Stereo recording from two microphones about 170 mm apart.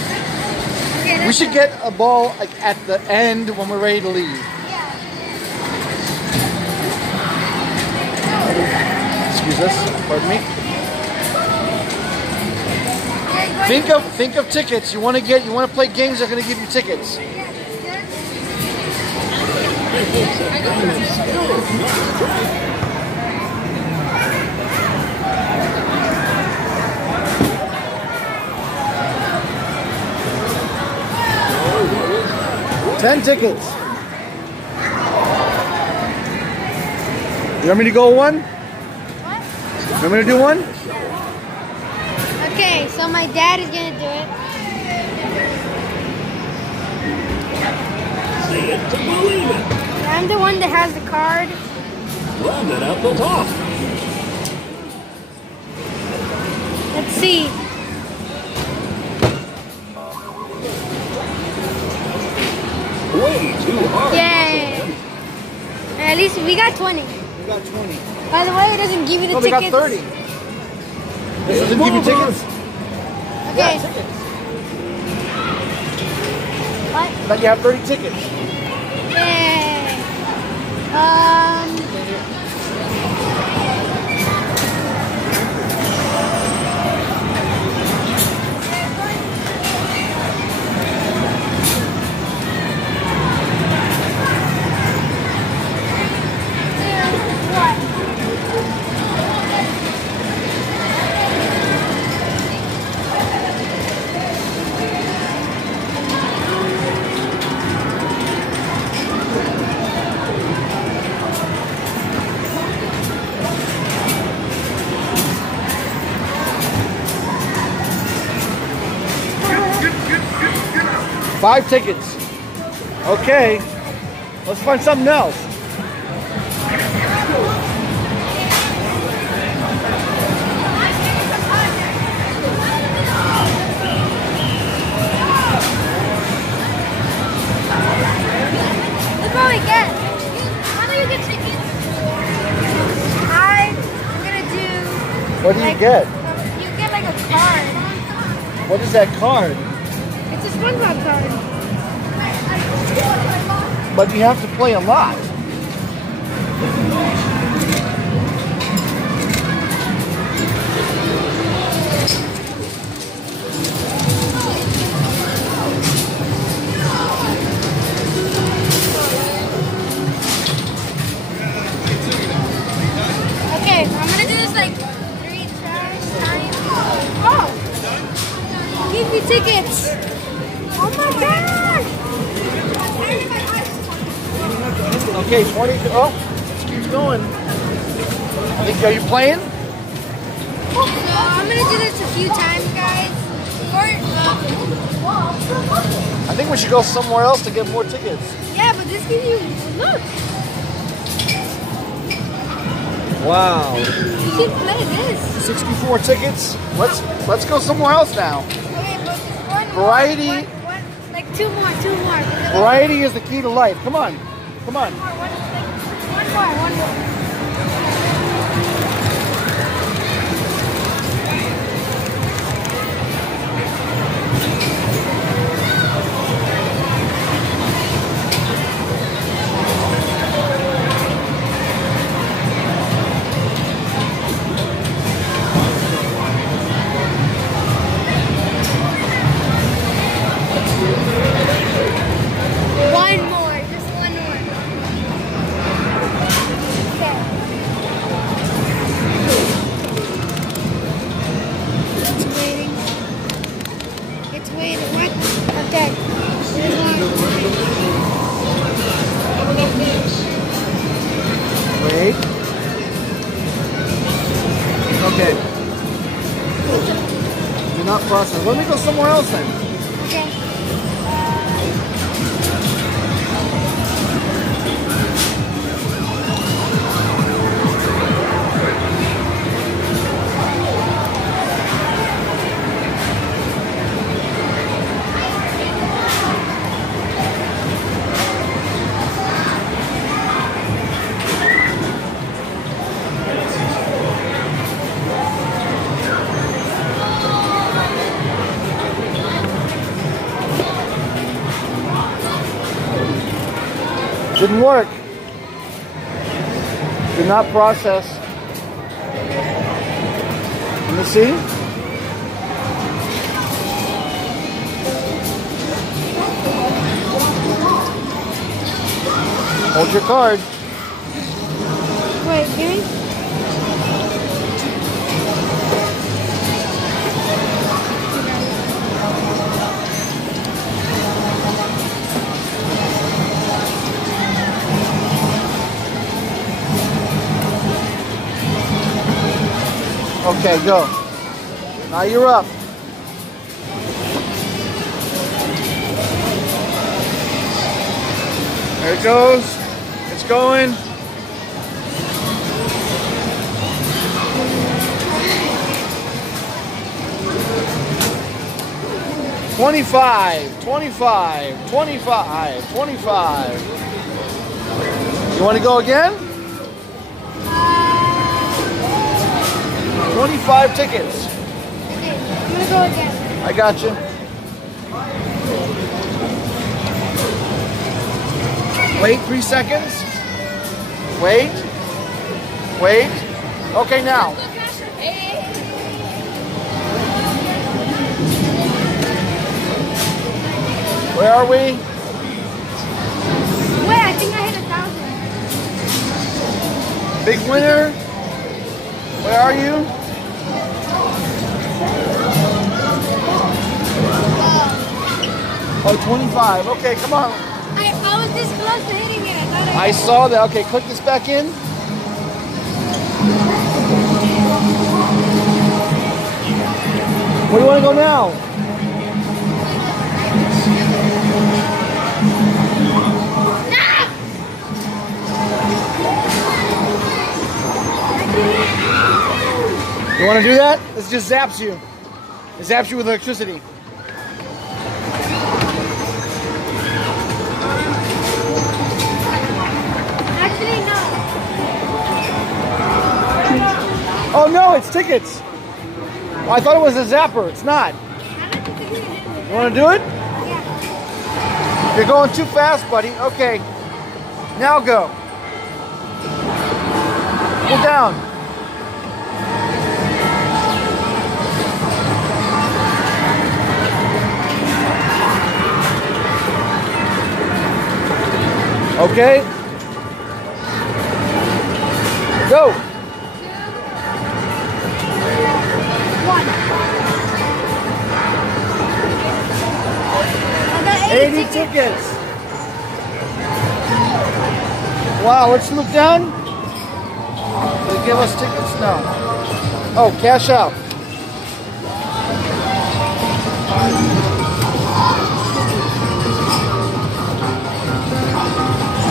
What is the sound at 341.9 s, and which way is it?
Speech, 15° right (ahead or behind).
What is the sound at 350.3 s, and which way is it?
Speech, 5° right (ahead or behind).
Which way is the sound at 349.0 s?
5° right (ahead or behind).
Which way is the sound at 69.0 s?
30° right (ahead or behind).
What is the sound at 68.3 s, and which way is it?
Speech, 15° right (ahead or behind).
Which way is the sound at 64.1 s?
10° right (ahead or behind).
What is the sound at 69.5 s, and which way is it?
Speech, 15° right (ahead or behind).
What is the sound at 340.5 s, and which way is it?
Speech, 15° right (ahead or behind).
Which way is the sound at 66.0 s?
5° right (ahead or behind).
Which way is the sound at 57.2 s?
Centre (ahead or behind).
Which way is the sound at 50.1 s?
15° right (ahead or behind).